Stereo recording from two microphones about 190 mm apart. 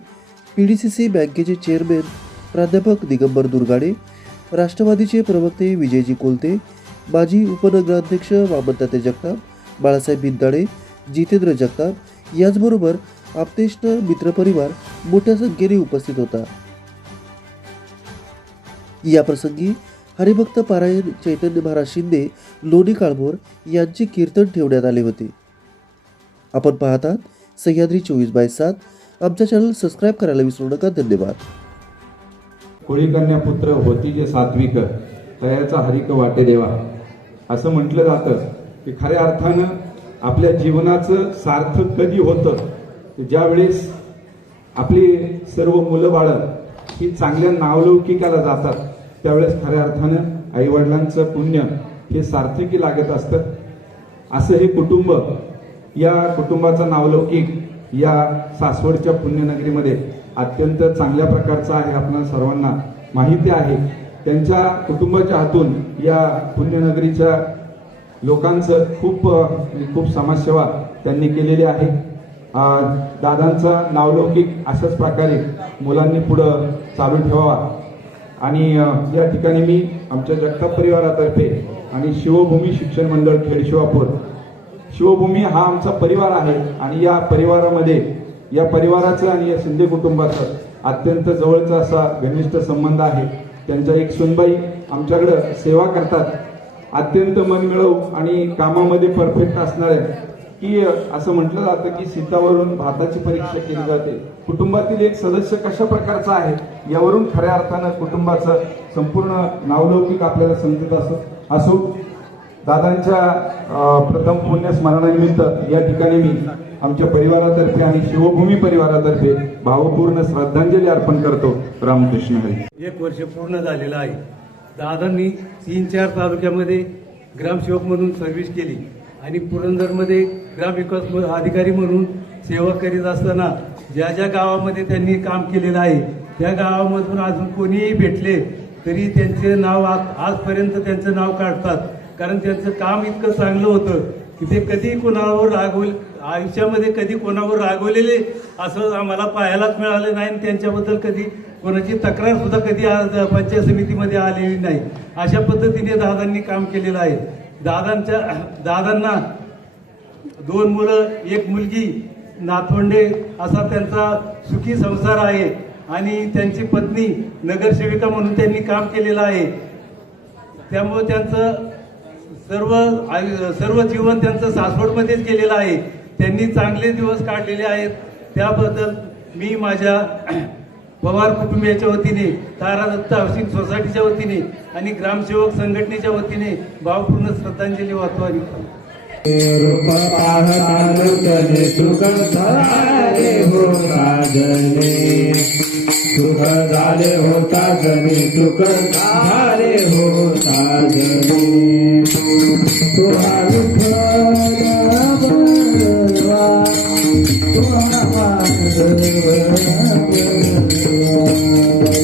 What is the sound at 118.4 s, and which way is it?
A man's voice, 35° right (ahead or behind).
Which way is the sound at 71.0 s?
35° right (ahead or behind).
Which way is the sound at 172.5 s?
5° right (ahead or behind).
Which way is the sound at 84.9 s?
35° right (ahead or behind).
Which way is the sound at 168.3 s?
5° right (ahead or behind).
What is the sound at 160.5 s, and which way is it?
A man's voice, 5° right (ahead or behind).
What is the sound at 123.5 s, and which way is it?
A man's voice, 10° right (ahead or behind).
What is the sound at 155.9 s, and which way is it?
A man's voice, 5° right (ahead or behind).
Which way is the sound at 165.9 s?
5° right (ahead or behind).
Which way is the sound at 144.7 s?
5° right (ahead or behind).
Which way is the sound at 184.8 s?
Centre (ahead or behind).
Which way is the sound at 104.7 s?
35° right (ahead or behind).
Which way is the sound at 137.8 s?
5° right (ahead or behind).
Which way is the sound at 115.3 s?
30° right (ahead or behind).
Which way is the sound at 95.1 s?
35° right (ahead or behind).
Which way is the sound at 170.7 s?
5° right (ahead or behind).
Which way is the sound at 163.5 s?
5° right (ahead or behind).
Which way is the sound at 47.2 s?
35° right (ahead or behind).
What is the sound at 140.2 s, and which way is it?
A man's voice, 5° right (ahead or behind).